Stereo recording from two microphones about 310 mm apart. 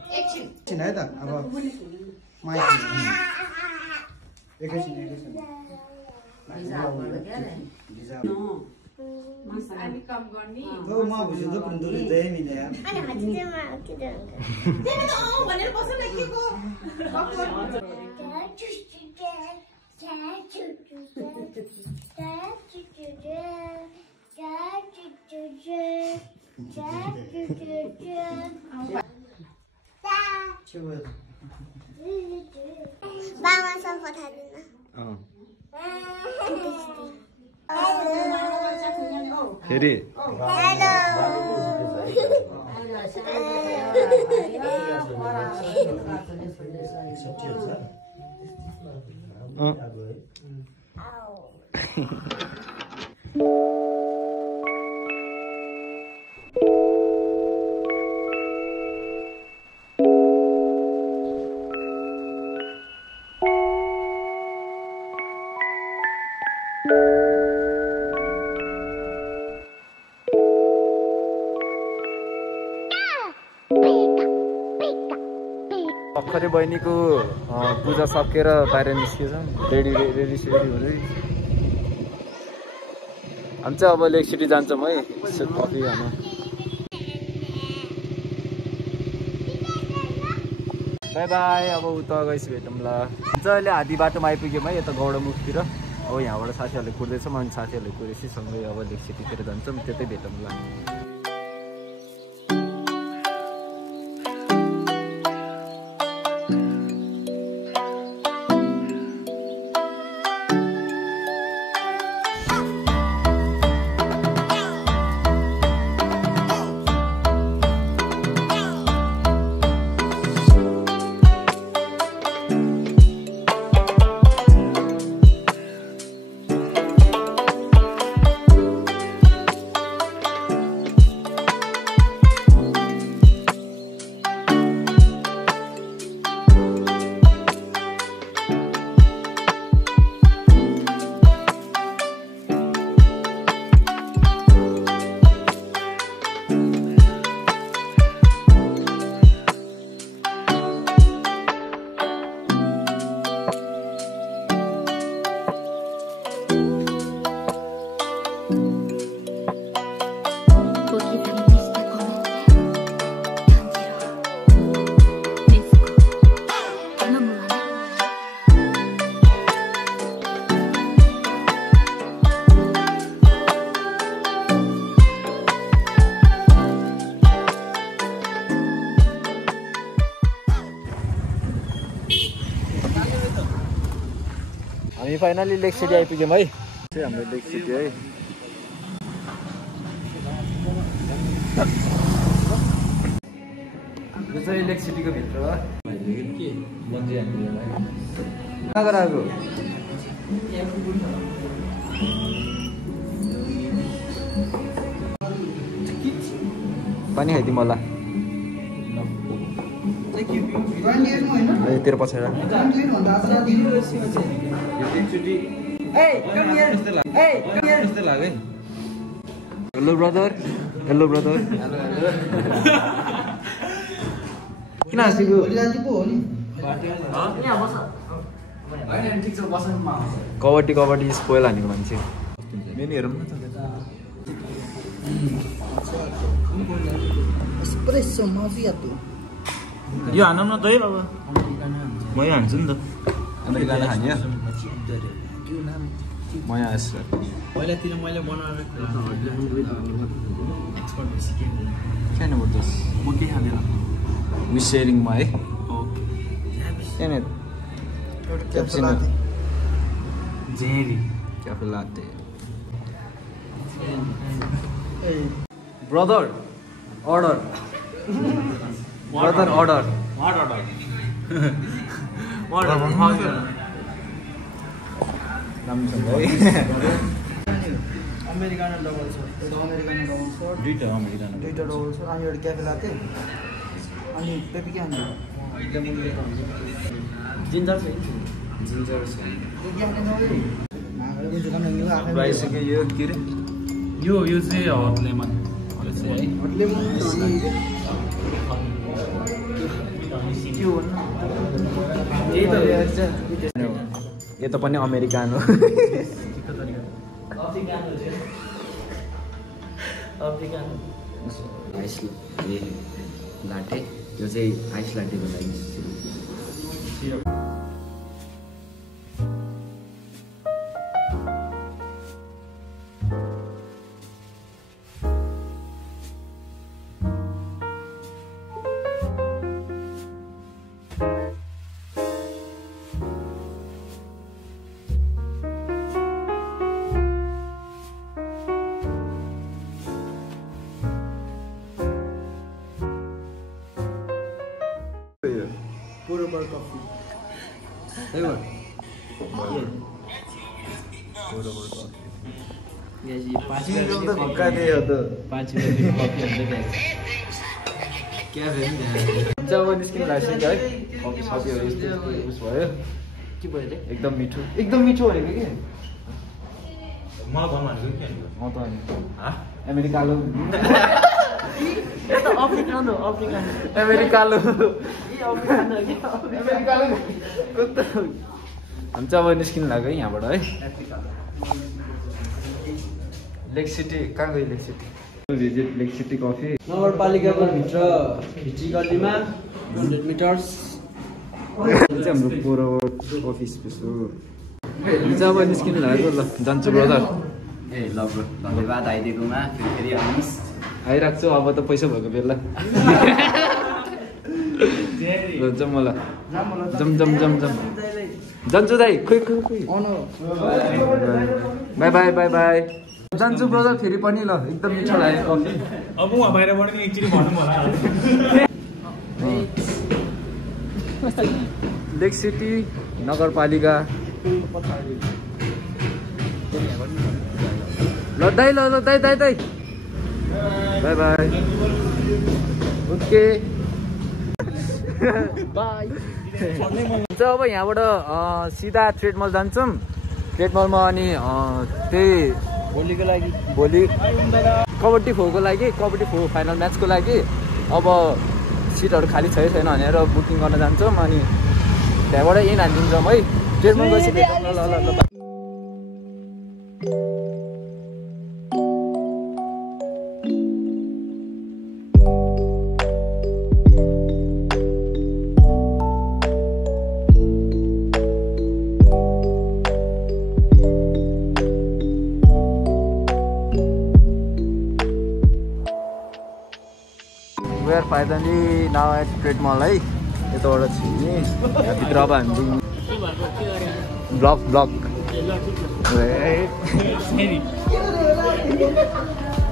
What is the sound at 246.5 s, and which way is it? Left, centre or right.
A man's voice, centre.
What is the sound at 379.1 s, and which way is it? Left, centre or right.
A man's voice, centre.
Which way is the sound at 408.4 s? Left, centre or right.
Centre.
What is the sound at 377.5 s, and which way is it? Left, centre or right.
A man's voice, centre.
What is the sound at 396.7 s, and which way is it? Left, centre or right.
A man's voice, centre.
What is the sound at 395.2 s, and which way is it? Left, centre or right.
A man's voice, centre.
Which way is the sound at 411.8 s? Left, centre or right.
Centre.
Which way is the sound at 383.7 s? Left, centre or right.
Centre.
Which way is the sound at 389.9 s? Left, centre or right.
Right.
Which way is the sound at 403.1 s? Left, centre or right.
Centre.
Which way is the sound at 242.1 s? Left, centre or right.
Right.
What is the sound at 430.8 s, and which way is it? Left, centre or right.
Speech, centre.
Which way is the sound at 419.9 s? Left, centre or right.
Right.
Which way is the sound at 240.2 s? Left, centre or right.
Centre.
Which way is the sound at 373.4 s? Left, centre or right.
Centre.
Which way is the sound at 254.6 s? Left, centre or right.
Centre.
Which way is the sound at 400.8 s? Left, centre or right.
Centre.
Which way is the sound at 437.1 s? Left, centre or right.
Centre.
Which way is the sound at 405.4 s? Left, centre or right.
Centre.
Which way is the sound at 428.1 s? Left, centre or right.
Centre.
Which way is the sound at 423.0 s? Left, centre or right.
Centre.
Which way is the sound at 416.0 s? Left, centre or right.
Centre.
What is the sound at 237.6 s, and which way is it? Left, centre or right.
Speech, right.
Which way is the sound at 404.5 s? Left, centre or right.
Centre.